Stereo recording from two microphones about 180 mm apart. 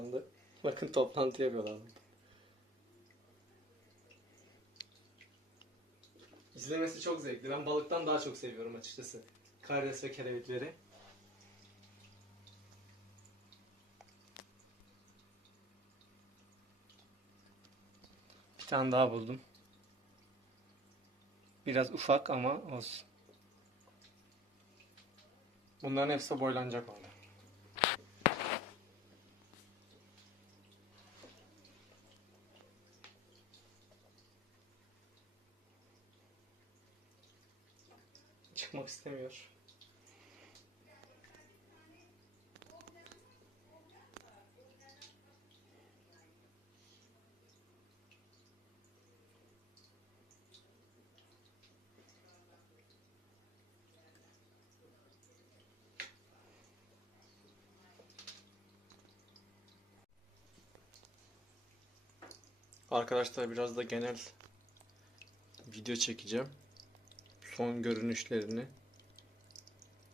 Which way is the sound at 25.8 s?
15° right (ahead or behind).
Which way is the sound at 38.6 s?
40° right (ahead or behind).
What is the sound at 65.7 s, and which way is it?
Speech, centre (ahead or behind).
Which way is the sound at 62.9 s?
Centre (ahead or behind).